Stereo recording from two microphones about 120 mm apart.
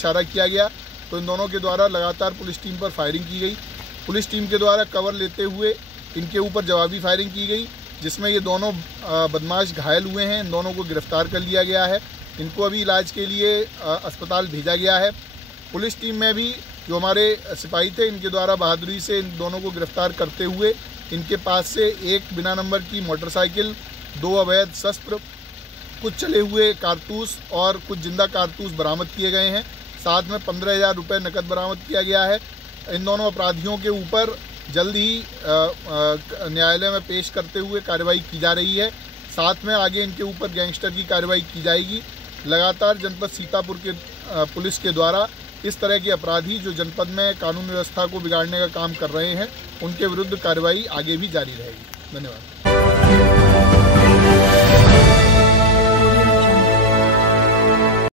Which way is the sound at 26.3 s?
35° right (ahead or behind).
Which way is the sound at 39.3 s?
40° right (ahead or behind).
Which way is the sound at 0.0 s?
40° right (ahead or behind).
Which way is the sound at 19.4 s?
30° right (ahead or behind).